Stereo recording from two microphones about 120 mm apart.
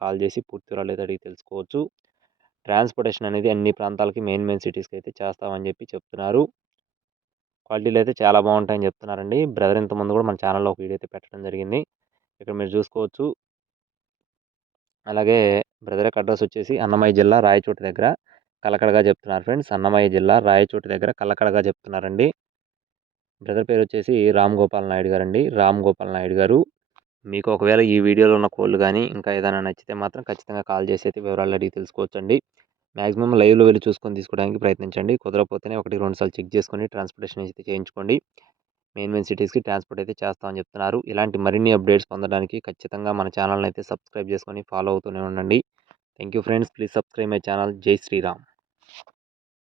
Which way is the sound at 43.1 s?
35° right (ahead or behind).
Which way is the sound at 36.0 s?
45° right (ahead or behind).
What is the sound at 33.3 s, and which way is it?
Speech, 50° right (ahead or behind).